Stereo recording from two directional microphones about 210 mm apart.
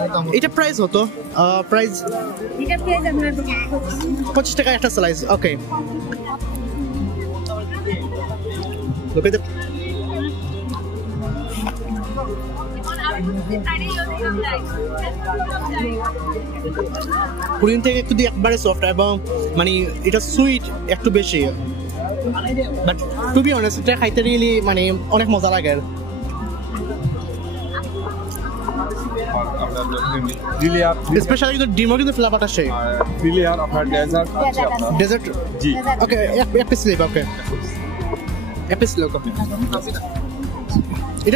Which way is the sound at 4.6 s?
50° right (ahead or behind).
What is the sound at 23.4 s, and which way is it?
Speech, 55° right (ahead or behind).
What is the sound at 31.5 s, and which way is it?
Speech, 50° right (ahead or behind).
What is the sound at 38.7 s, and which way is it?
Speech, 60° right (ahead or behind).